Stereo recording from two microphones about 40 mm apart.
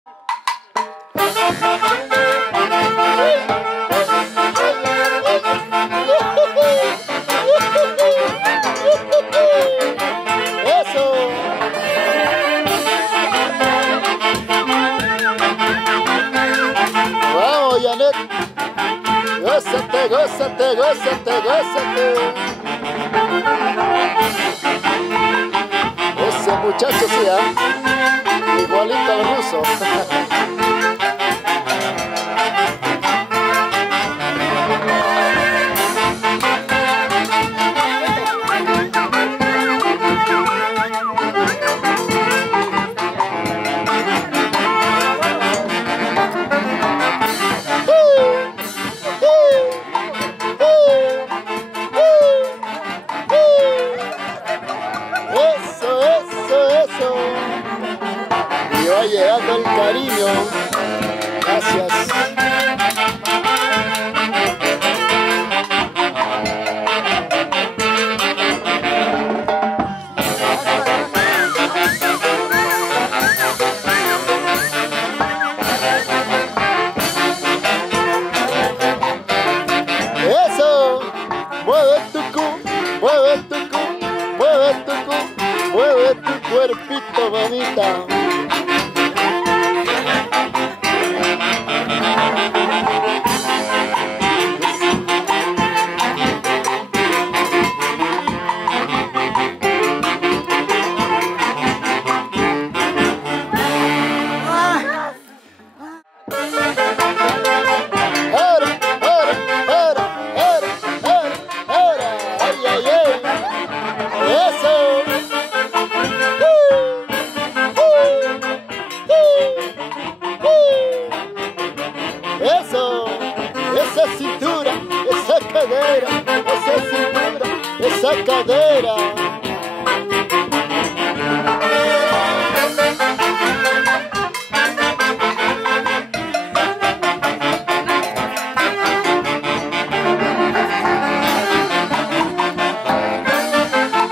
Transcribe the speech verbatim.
Gózate, gózate, gózate, gózate. Ese muchacho sí, ¿eh? Igualito al ruso. Va llegando el cariño. Gracias. Eso. Mueve tu cu, mueve tu cu, mueve tu cu, mueve tu cuerpito, mamita. Eso, esa cintura, esa cadera, esa cintura, esa cadera.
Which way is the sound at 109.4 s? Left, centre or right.
Centre.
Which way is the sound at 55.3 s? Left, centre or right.
Centre.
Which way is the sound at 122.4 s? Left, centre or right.
Centre.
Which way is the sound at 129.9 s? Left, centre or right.
Left.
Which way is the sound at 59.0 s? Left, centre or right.
Centre.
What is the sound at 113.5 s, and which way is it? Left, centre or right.
Music, centre.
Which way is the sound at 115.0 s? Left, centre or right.
Left.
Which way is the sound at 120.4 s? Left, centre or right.
Centre.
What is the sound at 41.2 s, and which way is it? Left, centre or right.
Music, centre.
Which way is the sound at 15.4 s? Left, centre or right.
Centre.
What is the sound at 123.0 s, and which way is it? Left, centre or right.
Music, left.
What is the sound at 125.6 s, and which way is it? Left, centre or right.
Music, left.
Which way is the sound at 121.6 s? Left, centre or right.
Left.